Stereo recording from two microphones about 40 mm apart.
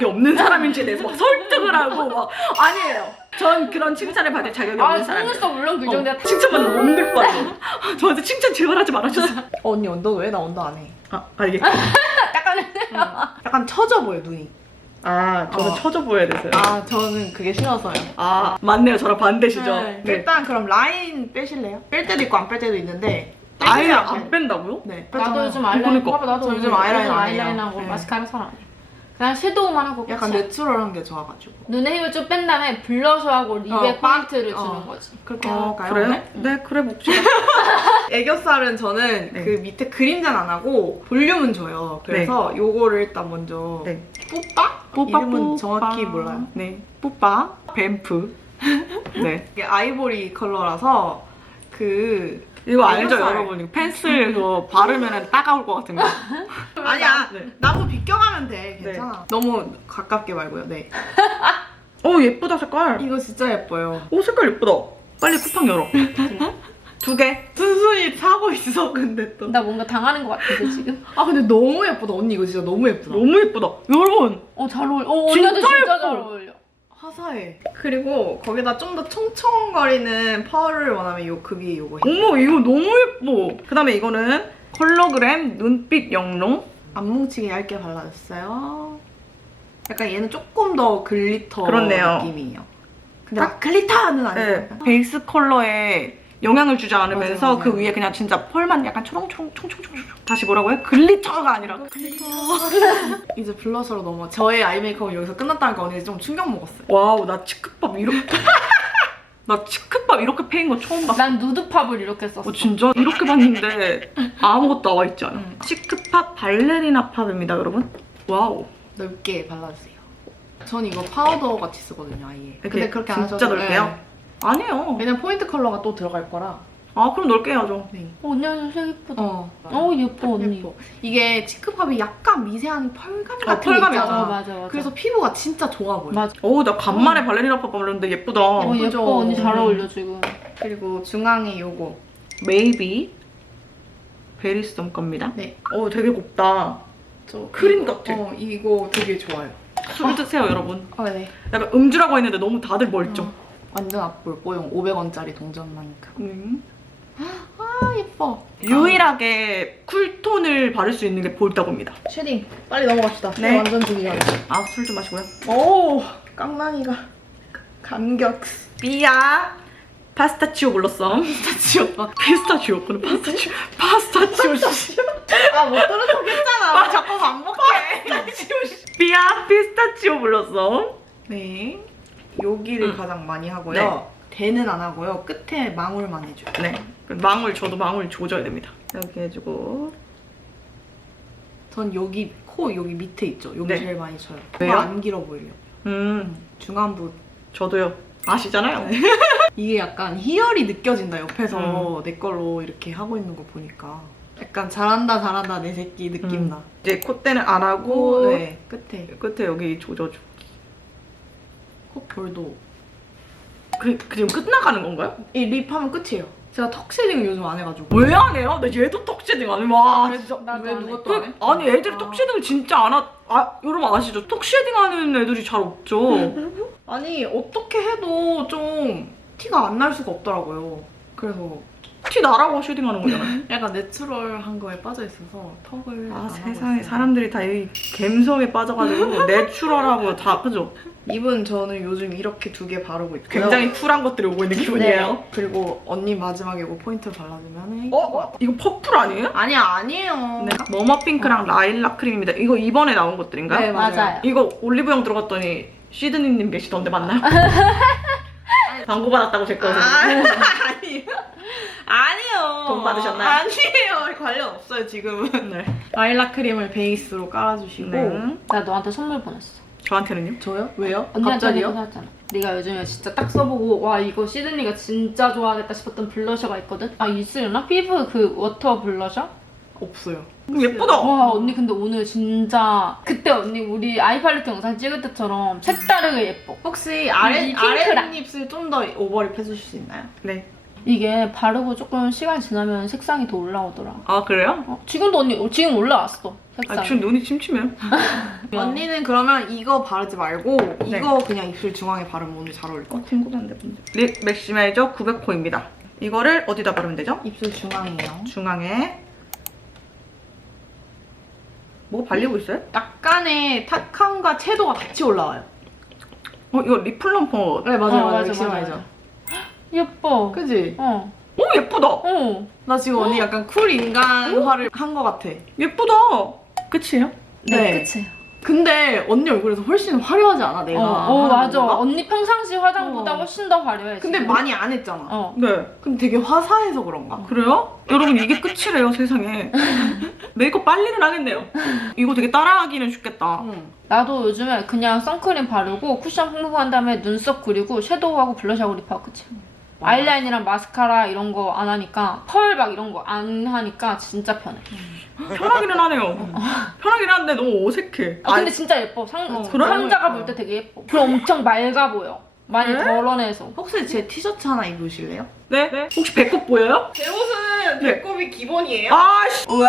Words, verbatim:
없는 사람인지에 대해서 막 설득을 하고 막 아니에요. 전 그런 칭찬을 받을 자격이 없는 아, 사람이에요. 속눈썹 물론 그 정도야. 어, 칭찬받는 너무 늙었어. 저한테 칭찬 제발 하지 말아주세요. 어, 언니 언더 왜? 나 언더 안 해. 아 알겠다. 약간 응. 약간 처져 보여 눈이. 아 저는 어. 처져 보여야 돼서요. 아 저는 그게 싫어서요. 아 맞네요. 저랑 반대시죠. 네. 네. 일단 그럼 라인 빼실래요? 뺄 때도 있고 안 뺄 때도 있는데 아예 안 뺀다고요? 네. 나도 요즘 아이라인 봐봐. 나도 요즘 아이라인 아이라인하고 네. 마스카라 사람. 그냥 섀도우만 하고 약간 끝이야. 내추럴한 게 좋아가지고 눈에 힘을 좀 뺀 다음에 블러셔하고 립에 어, 포인트를 어. 주는 거지. 그렇게 어, 할까요? 그래요? 네, 네 그래 봅시다. 애교살은 저는 네. 그 밑에 그림자는 안 하고 볼륨은 줘요. 그래서 네. 요거를 일단 먼저 네. 뽀빠? 뽀빠 이름은 뽀빠. 정확히 몰라요. 네, 뽀빠 뱀프. 네, 이게 아이보리 컬러라서 그 이거 알죠 여러분? 이거 펜슬 그거 바르면 따가울 것 같은 거. 아니야. 네. 나무 비껴가면 돼. 괜찮아. 네. 너무 가깝게 말고요. 네. 어 예쁘다 색깔. 이거 진짜 예뻐요. 오 색깔 예쁘다. 빨리 쿠팡 열어. 두 개. 순순히 사고 있어 근데 또. 나 뭔가 당하는 것 같은데 지금. 아 근데 너무 예쁘다. 언니 이거 진짜 너무 예쁘다. 너무 예쁘다. 여러분. 어 잘 어울려. 어 언니한테 진짜, 진짜 잘 어울려. 화사해. 그리고 거기다 좀 더 청청거리는 펄을 원하면 요 그 위에 요거. 어머 이거 너무 예뻐. 그 다음에 이거는 컬러그램 눈빛 영롱. 안 뭉치게 얇게 발라줬어요. 약간 얘는 조금 더 글리터 그렇네요. 느낌이에요. 근데 막 글리터는 아니에요. 네. 베이스 컬러에 영향을 주지 않으면서 맞아, 맞아. 그 위에 그냥 진짜 펄만 약간 초롱초롱 총총총총 다시 뭐라고요? 글리터가 아니라 글리터. 이제 블러셔로 넘어. 저의 아이 메이크업은 여기서 끝났다니까 언니 좀 충격 먹었어요. 와우 나 치크밥 이렇게 나 치크밥 이렇게 패인 거 처음 봤어. 난 누드팝을 이렇게 썼어. 어, 진짜? 이렇게 봤는데 아무것도 나와 있지 않아. 응. 치크팝 발레리나 팝입니다 여러분. 와우 넓게 발라주세요. 전 이거 파우더 같이 쓰거든요 아예. 근데 그렇게 안 하셔도 진짜 넓게요? 네. 아니에요. 왜냐면 포인트 컬러가 또 들어갈 거라. 아 그럼 넓게 해야죠. 네. 어, 언니 아주 색 예쁘다. 어, 어 예뻐 언니. 예뻐. 이게 치크팝이 약간 미세한 펄감 같은 아, 게 펄감이 있잖아. 어, 맞아, 맞아. 그래서 피부가 진짜 좋아 보여. 맞아. 오, 나 간만에 어. 발레리나 팝 바르는데 예쁘다. 어, 예뻐 언니 잘 어울려 지금. 그리고 중앙에 요거 메이비 베리썸 겁니다. 네. 어 되게 곱다. 저 크림 이거, 같아. 어 이거 되게 좋아요. 술 드세요 어. 여러분. 어, 네. 약간 음주라고 했는데 너무 다들 멀쩡. 어. 완전 앞볼 뽀용 오백 원짜리 동전만큼. 음. 아 예뻐. 유일하게 쿨톤을 바를 수 있는 게 볼따구입니다. 쉐딩 빨리 넘어갑시다. 네. 완전 중요해요. 아 술 좀 마시고요. 오 깡랑이가 감격. 삐야 파스타치오 불렀어. 피스타치오. 아, 피스타치오. 그래 파스타치오. 파스타치오. 아 못 들은 척 했잖아. 아 자꾸 반복해. 파스타치오. 삐야 피스타치오 불렀어. 네. 여기를 음. 가장 많이 하고요. 네. 대는 안 하고요. 끝에 망울만 해줘요. 네. 망울 저도 망울 조져야 됩니다. 이렇게 해주고 전 여기 코 여기 밑에 있죠? 여기 네. 제일 많이 쳐요. 왜요? 안 길어 보이려고. 음. 중안부. 저도요. 아시잖아요. 네. 이게 약간 희열이 느껴진다. 옆에서 음. 내 걸로 이렇게 하고 있는 거 보니까. 약간 잘한다 잘한다 내 새끼 느낌 음. 나. 이제 콧대는 안 하고 오, 네. 끝에. 끝에 여기 조져주기. 콧볼도. 그, 지금 끝나가는 건가요? 이 립하면 끝이에요. 제가 턱 쉐딩을 요즘 안 해가지고. 왜 안 해요? 나 얘도 턱 쉐딩 안 해. 와 진짜. 왜 누가 또 안 해? 아니 애들이 아. 턱 쉐딩을 진짜 안 하... 아 여러분 아시죠? 턱 쉐딩 하는 애들이 잘 없죠. 아니 어떻게 해도 좀 티가 안 날 수가 없더라고요. 그래서 티 나라고 쉐딩하는 거잖아요. 약간 내추럴한 거에 빠져있어서 턱을 아 세상에 사람들이 다 이 갬성에 빠져가지고 내추럴하고 다 그죠? 입은 저는 요즘 이렇게 두 개 바르고 있고요. 굉장히 쿨한 것들이 오고 있는 기분이에요. 네. 그리고 언니 마지막에 이거 포인트를 발라주면 어? 이거 퍼플 아니에요? 아니야 아니에요. 네. 머머핑크랑 어. 라일락 크림입니다. 이거 이번에 나온 것들인가요? 네 맞아요. 맞아요. 이거 올리브영 들어갔더니 시드니님 계시던데 맞나요? 광고 받았다고 제 거에서. 아, 아니에요. 아니에요. 돈 받으셨나요? 아니에요. 관련 없어요 지금은. 네. 라일락 크림을 베이스로 깔아주시고. 네. 나 너한테 선물 보냈어. 저한테는요? 저요? 왜요? 언니한테 보냈잖아. 네가 요즘에 진짜 딱 써보고 와 이거 시드니가 진짜 좋아하겠다 싶었던 블러셔가 있거든? 아 있으려나? 피부 그 워터 블러셔? 없어요. 예쁘다. 와 언니 근데 오늘 진짜 그때 언니 우리 아이 팔레트 영상 찍을 때처럼 색다르게 예뻐. 혹시 아래, 아랫입술 좀 더 오버립 해주실 수 있나요? 네. 이게 바르고 조금 시간 지나면 색상이 더 올라오더라. 아 그래요? 어, 지금도 언니 지금 올라왔어. 색상이. 아, 지금 눈이 침침해요. 언니는 그러면 이거 바르지 말고 네. 이거 그냥 입술 중앙에 바르면 오늘 잘 어울릴 것 같아요. 궁금한데 뭔데? 립 맥시마이저 구백 호입니다. 이거를 어디다 바르면 되죠? 입술 중앙이에요. 중앙에. 뭐 발리고 있어요? 약간의 탁함과 채도가 같이 올라와요. 어 이거 립 플럼퍼. 네 맞아요. 어, 맞아요. 맥시마이저. 예뻐. 그지? 어. 오 예쁘다. 어. 나 지금 언니 약간 쿨 인간화를 한 것 같아. 예쁘다. 끝이에요? 네, 네. 끝이에요. 근데 언니 얼굴에서 훨씬 화려하지 않아 내가? 어, 어 맞아. 건가? 언니 평상시 화장보다 어. 훨씬 더 화려해. 근데 지금. 많이 안 했잖아. 어. 네. 근데 되게 화사해서 그런가? 어. 그래요? 여러분 이게 끝이래요 세상에. 메이크업 빨리는 하겠네요. 이거 되게 따라하기는 쉽겠다. 응. 나도 요즘에 그냥 선크림 바르고 쿠션 퐁퐁한 다음에 눈썹 그리고 섀도우하고 블러셔하고 립하고 끝이야. 와. 아이라인이랑 마스카라 이런 거 안 하니까 펄 막 이런 거 안 하니까 진짜 편해. 음. 편하기는 하네요. 어. 편하긴 한데 너무 어색해. 아, 근데 진짜 예뻐. 상, 어, 상자가 볼 때 되게 예뻐. 그리고 엄청 맑아 보여. 많이 네? 덜어내서. 혹시 제 티셔츠 하나 입으실래요? 네? 네? 혹시 배꼽 보여요? 제 옷은 네. 배꼽이 기본이에요. 아씨. 왜?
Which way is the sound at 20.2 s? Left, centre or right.
Left.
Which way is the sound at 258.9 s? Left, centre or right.
Centre.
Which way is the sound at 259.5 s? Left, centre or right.
Left.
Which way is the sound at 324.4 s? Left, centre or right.
Left.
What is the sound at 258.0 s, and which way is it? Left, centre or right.
Laughter, left.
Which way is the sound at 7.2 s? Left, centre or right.
Left.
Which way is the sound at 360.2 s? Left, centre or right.
Left.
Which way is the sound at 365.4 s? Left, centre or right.
Centre.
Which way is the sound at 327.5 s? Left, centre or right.
Left.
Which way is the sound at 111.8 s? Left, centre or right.
Centre.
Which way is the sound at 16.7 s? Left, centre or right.
Left.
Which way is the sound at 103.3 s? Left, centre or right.
Left.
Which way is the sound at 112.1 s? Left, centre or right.
Left.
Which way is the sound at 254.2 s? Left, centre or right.
Centre.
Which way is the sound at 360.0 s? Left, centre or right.
Centre.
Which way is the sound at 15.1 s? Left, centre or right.
Centre.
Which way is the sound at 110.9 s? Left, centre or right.
Left.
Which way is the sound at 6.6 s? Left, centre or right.
Centre.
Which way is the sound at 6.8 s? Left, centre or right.
Centre.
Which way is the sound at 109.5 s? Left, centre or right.
Centre.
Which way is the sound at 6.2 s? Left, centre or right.
Centre.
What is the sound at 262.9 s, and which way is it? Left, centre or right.
Speech, centre.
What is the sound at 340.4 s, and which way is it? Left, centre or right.
Speech, centre.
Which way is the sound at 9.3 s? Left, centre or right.
Left.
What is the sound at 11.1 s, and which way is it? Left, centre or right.
Speech, centre.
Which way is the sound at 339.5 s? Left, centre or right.
Left.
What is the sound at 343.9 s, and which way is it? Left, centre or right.
A woman's voice, left.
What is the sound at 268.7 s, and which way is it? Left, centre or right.
Speech, left.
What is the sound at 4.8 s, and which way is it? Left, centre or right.
A woman's voice, left.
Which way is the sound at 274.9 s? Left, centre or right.
Left.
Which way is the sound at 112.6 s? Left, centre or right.
Centre.